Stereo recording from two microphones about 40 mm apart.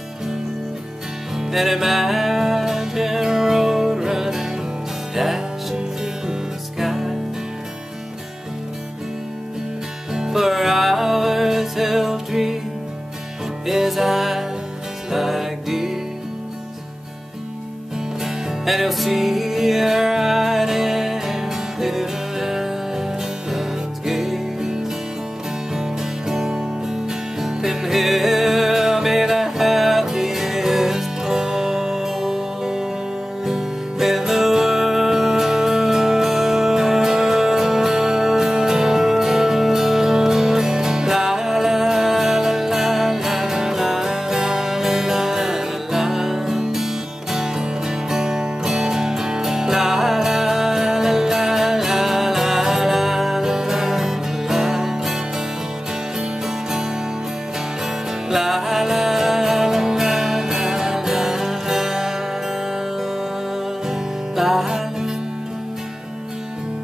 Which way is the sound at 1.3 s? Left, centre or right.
Centre.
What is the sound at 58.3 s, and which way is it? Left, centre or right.
Music, centre.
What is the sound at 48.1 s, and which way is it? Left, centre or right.
Music, centre.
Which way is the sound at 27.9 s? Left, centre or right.
Centre.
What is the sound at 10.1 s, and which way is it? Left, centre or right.
Music, centre.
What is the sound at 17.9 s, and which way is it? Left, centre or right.
Music, centre.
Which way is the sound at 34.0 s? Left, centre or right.
Centre.